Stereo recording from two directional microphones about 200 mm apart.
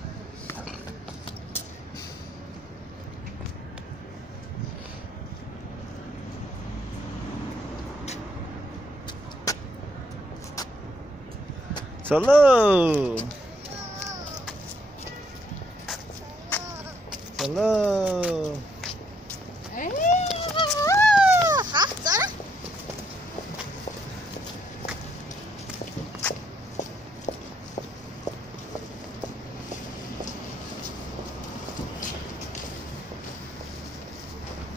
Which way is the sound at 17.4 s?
Centre (ahead or behind).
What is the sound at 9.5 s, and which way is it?
Vehicle, 15° left (ahead or behind).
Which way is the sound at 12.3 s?
10° right (ahead or behind).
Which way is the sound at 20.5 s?
15° left (ahead or behind).